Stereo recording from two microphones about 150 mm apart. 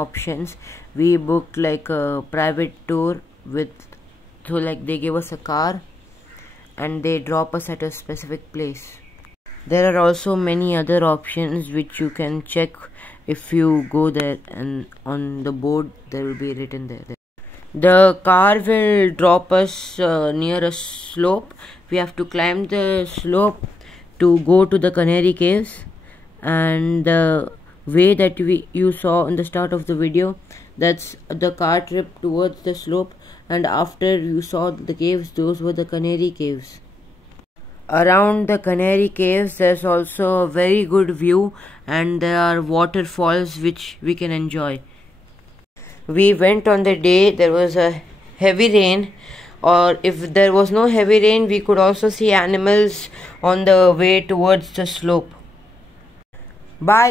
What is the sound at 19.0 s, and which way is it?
Speech, 10° left (ahead or behind).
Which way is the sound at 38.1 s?
10° left (ahead or behind).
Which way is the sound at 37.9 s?
20° left (ahead or behind).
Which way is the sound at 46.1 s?
10° left (ahead or behind).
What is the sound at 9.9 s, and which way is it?
Speech, 5° left (ahead or behind).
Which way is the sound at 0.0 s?
15° left (ahead or behind).